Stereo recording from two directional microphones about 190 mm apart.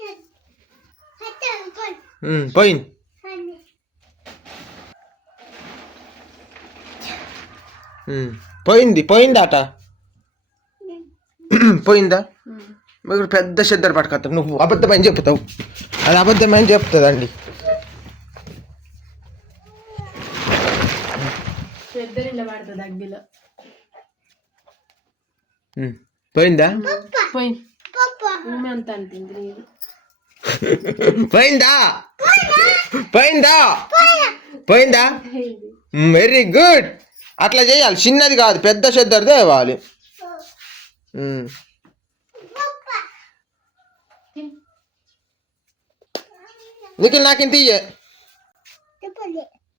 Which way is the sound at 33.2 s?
50° left (ahead or behind).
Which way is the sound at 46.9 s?
25° left (ahead or behind).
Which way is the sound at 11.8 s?
25° left (ahead or behind).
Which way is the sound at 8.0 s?
30° left (ahead or behind).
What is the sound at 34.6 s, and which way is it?
Speech, 60° left (ahead or behind).